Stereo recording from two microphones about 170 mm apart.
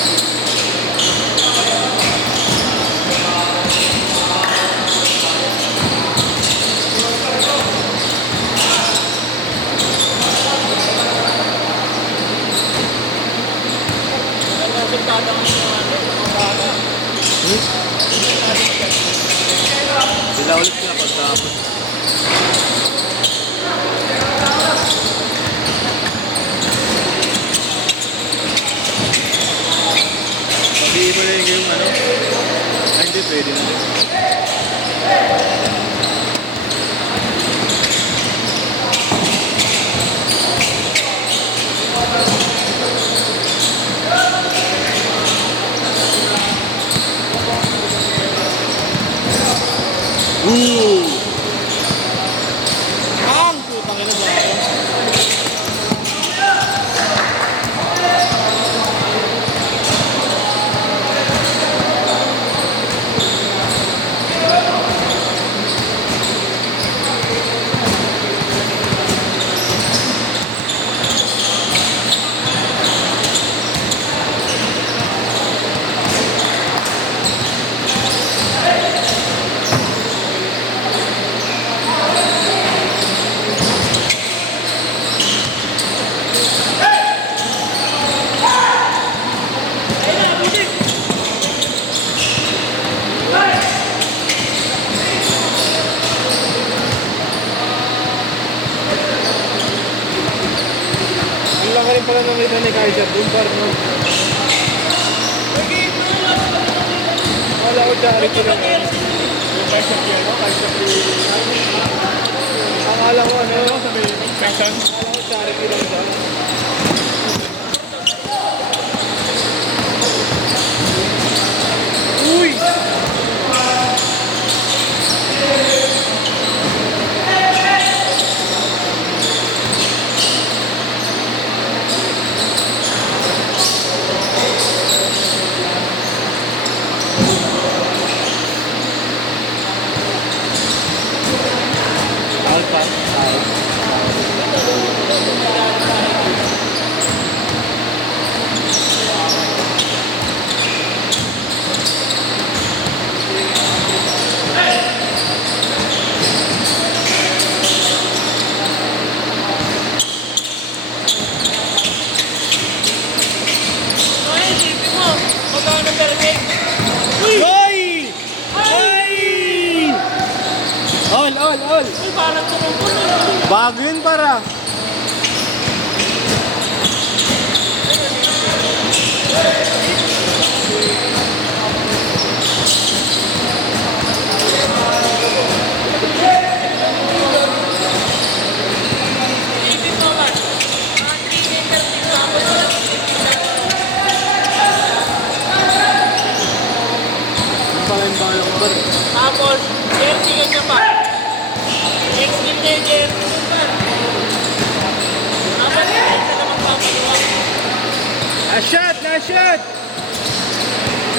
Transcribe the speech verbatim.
Sila ulit na pagkapon. Sabihin mo rin yung ano? Ay, hindi pwede na rin. Ooh! Ang putang ina ba? Rin pala nung ito ni Kaiser doon parang no? Wala ko charity lang yung Kaiser yan no? Kaiser akala ko ano no? Sabi Kaiser akala ko charity lang dyan uy All, all, all. Bago yun para. Tapos, jersey ka niya pa. X-Skill niya yung jersey mo pa. Tapos, jersey ka na magpapagawa. Na-shot! Na-shot!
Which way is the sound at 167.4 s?
45° left (ahead or behind).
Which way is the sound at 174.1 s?
20° left (ahead or behind).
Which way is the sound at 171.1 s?
40° left (ahead or behind).